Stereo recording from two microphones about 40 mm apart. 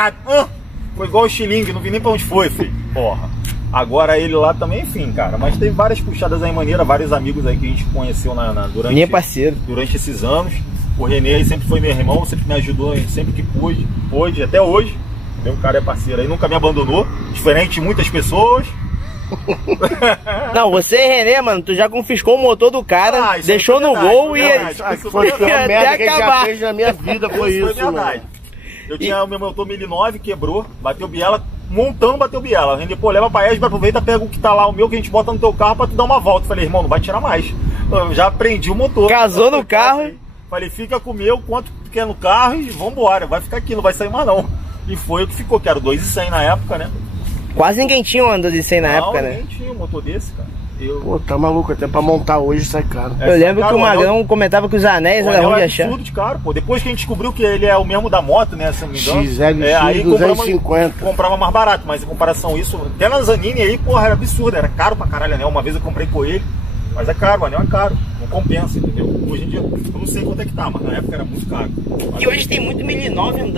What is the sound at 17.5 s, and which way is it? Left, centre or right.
Speech, left.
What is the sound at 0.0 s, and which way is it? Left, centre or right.
Speech, left.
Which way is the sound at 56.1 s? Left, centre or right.
Left.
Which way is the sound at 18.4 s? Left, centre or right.
Left.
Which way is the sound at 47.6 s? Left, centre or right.
Right.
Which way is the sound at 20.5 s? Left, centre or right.
Right.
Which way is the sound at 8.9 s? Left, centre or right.
Right.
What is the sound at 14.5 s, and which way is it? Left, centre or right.
Speech, left.